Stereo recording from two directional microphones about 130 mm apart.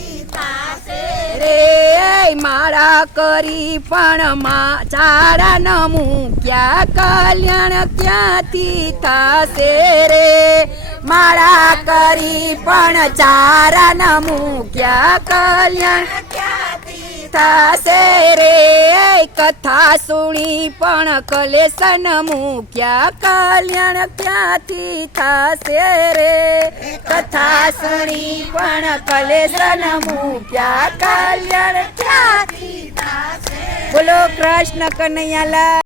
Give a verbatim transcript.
રે માળા કરી પણ ચારા ન મૂક્યા કલ્યાણ ક્યાંથી થશે રે માળા કરી પણ ચારા ન મૂક્યા કલ્યાણ ક્યાંથી થશે રે કથા સુણી પણ કલેશ ન મૂક્યા કલ્યાણ ક્યાંથી થશે રે કથા સુણી પણ કલેશ ન મૂક્યા કલ્યાણ ક્યાંથી થશે બોલો કૃષ્ણ કનૈયા લાલ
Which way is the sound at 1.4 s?
30° right (ahead or behind).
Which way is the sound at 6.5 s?
35° right (ahead or behind).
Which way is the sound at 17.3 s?
30° right (ahead or behind).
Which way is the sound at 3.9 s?
35° right (ahead or behind).